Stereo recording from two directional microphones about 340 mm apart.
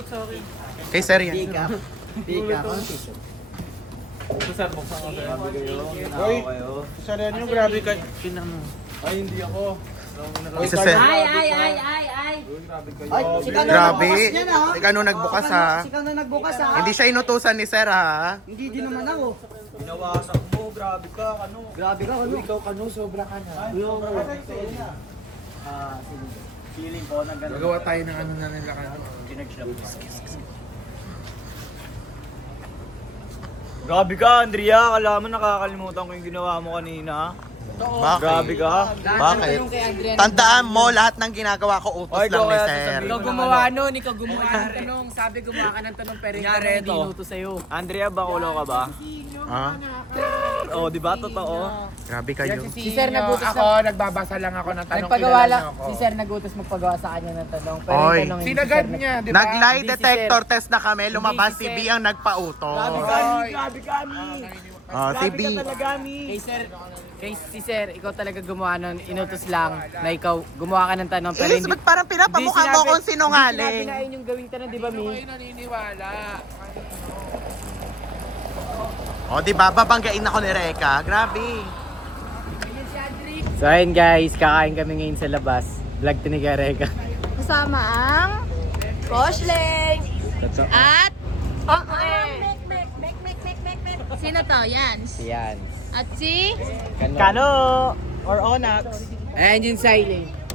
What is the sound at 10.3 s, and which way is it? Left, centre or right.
Speech, centre.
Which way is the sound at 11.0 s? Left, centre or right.
Right.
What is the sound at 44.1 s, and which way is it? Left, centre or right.
Speech, right.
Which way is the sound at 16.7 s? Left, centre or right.
Centre.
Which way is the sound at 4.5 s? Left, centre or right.
Centre.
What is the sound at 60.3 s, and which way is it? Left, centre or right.
Speech, centre.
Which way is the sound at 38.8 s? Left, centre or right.
Left.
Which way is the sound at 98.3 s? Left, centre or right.
Centre.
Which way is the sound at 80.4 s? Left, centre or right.
Centre.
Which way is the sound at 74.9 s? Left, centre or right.
Right.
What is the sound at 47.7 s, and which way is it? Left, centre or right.
A man's voice, centre.